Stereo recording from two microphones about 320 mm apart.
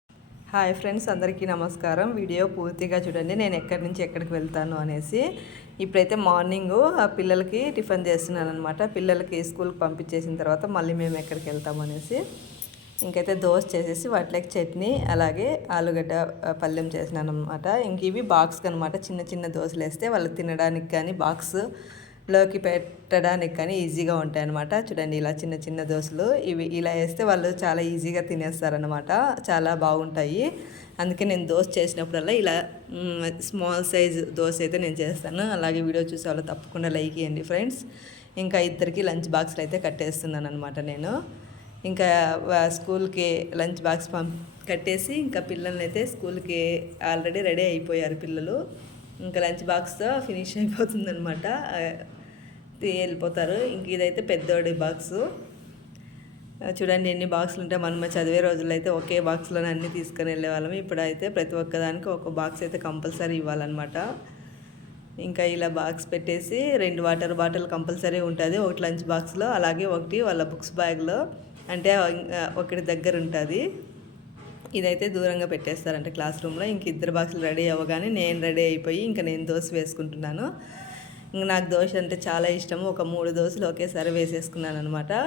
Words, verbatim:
Hi friends, అందరికీ నమస్కారం. Video పూర్తిగా చూడండి, నేను ఎక్కడి నుంచి ఎక్కడికి వెళ్తాను అనేసి. ఇప్పుడైతే మార్నింగ్ పిల్లలకి టిఫిన్ చేస్తున్నాను అనమాట. పిల్లలకి స్కూల్కి పంపించేసిన తర్వాత మళ్ళీ మేము ఎక్కడికి వెళ్తాము అనేసి ఇంకైతే దోశ చేసేసి వాటిలోకి చట్నీ అలాగే ఆలుగడ్డ పళ్ళెం చేసినాను అనమాట. ఇంక ఇవి బాక్స్కి అనమాట. చిన్న చిన్న దోశలు వేస్తే వాళ్ళు తినడానికి కానీ బాక్స్లోకి పెట్టడానికి కానీ ఈజీగా ఉంటాయి అనమాట. చూడండి, ఇలా చిన్న చిన్న దోశలు ఇవి ఇలా వేస్తే వాళ్ళు చాలా ఈజీగా తినేస్తారనమాట. చాలా బాగుంటాయి. అందుకే నేను దోశ చేసినప్పుడల్లా ఇలా స్మాల్ సైజ్ దోశ అయితే నేను చేస్తాను. అలాగే వీడియో చూసే వాళ్ళు తప్పకుండా లైక్ చేయండి ఫ్రెండ్స్. ఇంకా ఇద్దరికి లంచ్ బాక్స్లు అయితే కట్టేస్తున్నాను అనమాట నేను. ఇంకా స్కూల్కి లంచ్ బాక్స్ పంప్ కట్టేసి ఇంకా పిల్లల్ని అయితే స్కూల్కి ఆల్రెడీ రెడీ అయిపోయారు పిల్లలు. ఇంకా లంచ్ బాక్స్తో ఫినిష్ అయిపోతుందనమాట, వెళ్ళిపోతారు. ఇంక ఇదైతే పెద్దోడి బాక్సు. చూడండి ఎన్ని బాక్సులు ఉంటాయి. మనం చదివే రోజుల్లో అయితే ఒకే బాక్స్లోనే అన్నీ తీసుకొని వెళ్ళేవాళ్ళం. ఇప్పుడైతే ప్రతి ఒక్కదానికి ఒక బాక్స్ అయితే కంపల్సరీ ఇవ్వాలన్నమాట. ఇంకా ఇలా బాక్స్ పెట్టేసి రెండు వాటర్ బాటిల్ కంపల్సరీ ఉంటుంది ఒకటి లంచ్ బాక్స్లో, అలాగే ఒకటి వాళ్ళ బుక్స్ బ్యాగ్లో, అంటే ఒకటి దగ్గర ఉంటుంది. ఇదైతే దూరంగా పెట్టేస్తారంటే క్లాస్ రూమ్లో. ఇంక ఇద్దరు బాక్సులు రెడీ అవ్వగానే నేను రెడీ అయిపోయి ఇంకా నేను దోశ వేసుకుంటున్నాను. ఇంక నాకు దోశ అంటే చాలా ఇష్టము. ఒక మూడు దోశలు ఒకేసారి వేసేసుకున్నాను అనమాట.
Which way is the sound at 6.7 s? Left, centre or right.
Left.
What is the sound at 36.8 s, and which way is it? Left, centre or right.
A woman's voice, left.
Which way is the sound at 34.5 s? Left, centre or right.
Left.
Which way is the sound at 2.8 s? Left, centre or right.
Left.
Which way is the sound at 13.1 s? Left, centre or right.
Left.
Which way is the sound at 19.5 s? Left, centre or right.
Centre.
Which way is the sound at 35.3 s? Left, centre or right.
Centre.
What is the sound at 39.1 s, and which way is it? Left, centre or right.
A woman's voice, centre.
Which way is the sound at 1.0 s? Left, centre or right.
Left.